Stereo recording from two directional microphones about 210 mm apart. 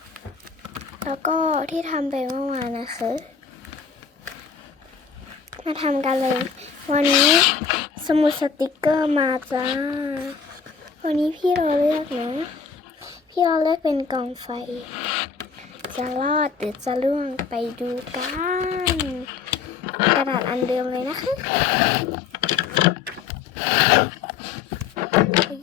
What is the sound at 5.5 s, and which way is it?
A child's voice, 25° right (ahead or behind).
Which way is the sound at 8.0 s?
25° right (ahead or behind).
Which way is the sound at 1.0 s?
35° right (ahead or behind).